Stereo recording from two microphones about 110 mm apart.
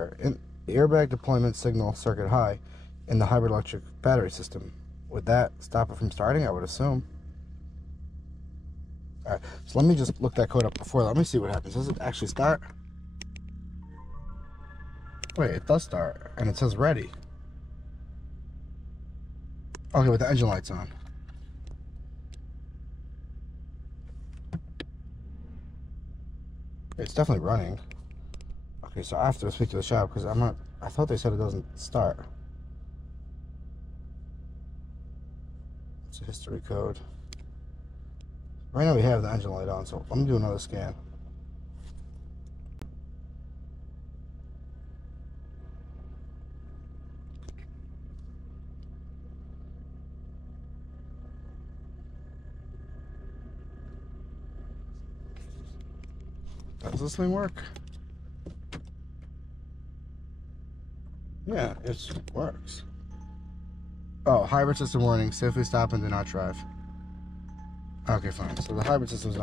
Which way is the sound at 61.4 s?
5° right (ahead or behind).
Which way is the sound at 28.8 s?
35° right (ahead or behind).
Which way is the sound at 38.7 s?
35° right (ahead or behind).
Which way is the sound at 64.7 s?
45° right (ahead or behind).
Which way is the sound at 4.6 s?
10° right (ahead or behind).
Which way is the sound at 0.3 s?
30° right (ahead or behind).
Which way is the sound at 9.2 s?
Centre (ahead or behind).